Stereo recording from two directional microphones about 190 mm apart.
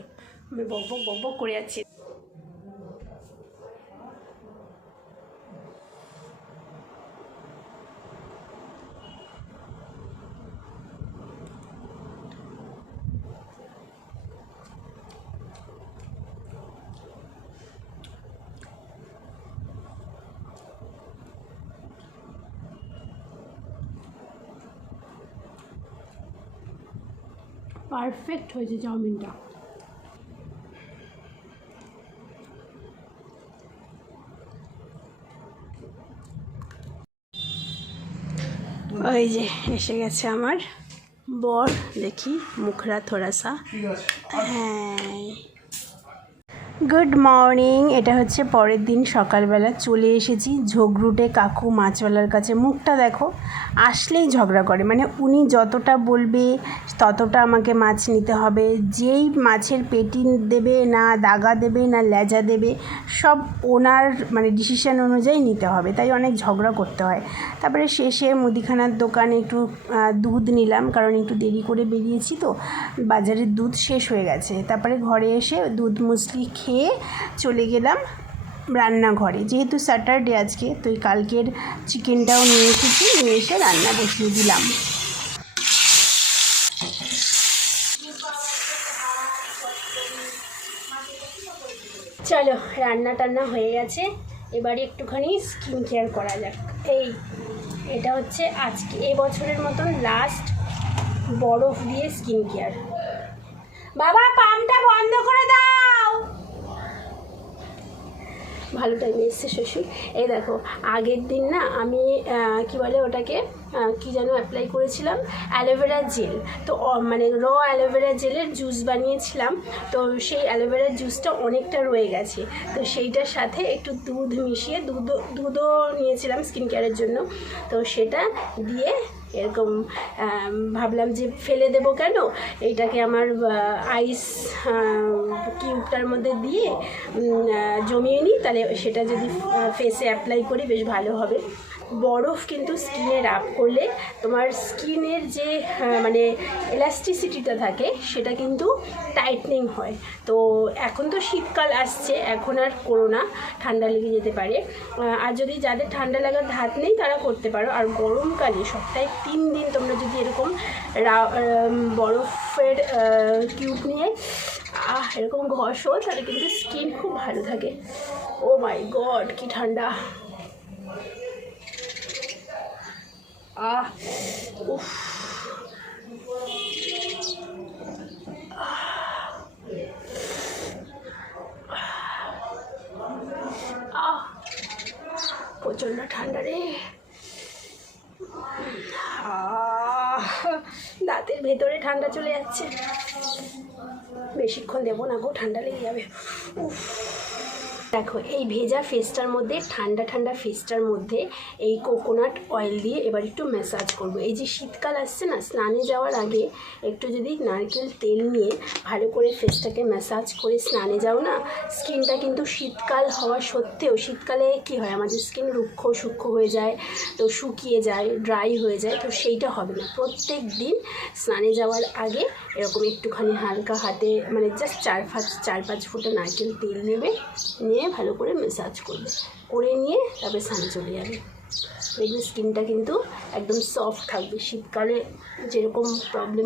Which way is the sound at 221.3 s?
5° left (ahead or behind).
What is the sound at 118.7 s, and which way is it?
A woman's voice, 5° left (ahead or behind).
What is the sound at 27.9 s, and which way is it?
A woman's voice, 5° right (ahead or behind).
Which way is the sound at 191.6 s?
5° left (ahead or behind).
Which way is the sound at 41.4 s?
10° right (ahead or behind).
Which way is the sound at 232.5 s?
5° left (ahead or behind).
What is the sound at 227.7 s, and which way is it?
A woman's voice, 10° left (ahead or behind).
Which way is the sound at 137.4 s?
5° left (ahead or behind).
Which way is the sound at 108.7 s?
10° left (ahead or behind).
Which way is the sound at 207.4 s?
10° left (ahead or behind).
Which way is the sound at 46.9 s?
20° right (ahead or behind).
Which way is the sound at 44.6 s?
5° right (ahead or behind).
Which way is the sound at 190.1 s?
5° left (ahead or behind).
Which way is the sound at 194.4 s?
5° left (ahead or behind).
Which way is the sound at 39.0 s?
5° left (ahead or behind).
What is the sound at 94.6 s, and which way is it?
A woman's voice, 10° left (ahead or behind).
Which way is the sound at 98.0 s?
10° left (ahead or behind).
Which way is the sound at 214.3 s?
5° left (ahead or behind).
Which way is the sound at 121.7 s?
5° left (ahead or behind).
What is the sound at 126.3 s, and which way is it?
A woman's voice, 5° left (ahead or behind).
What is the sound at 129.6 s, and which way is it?
A woman's voice, 5° left (ahead or behind).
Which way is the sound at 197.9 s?
5° left (ahead or behind).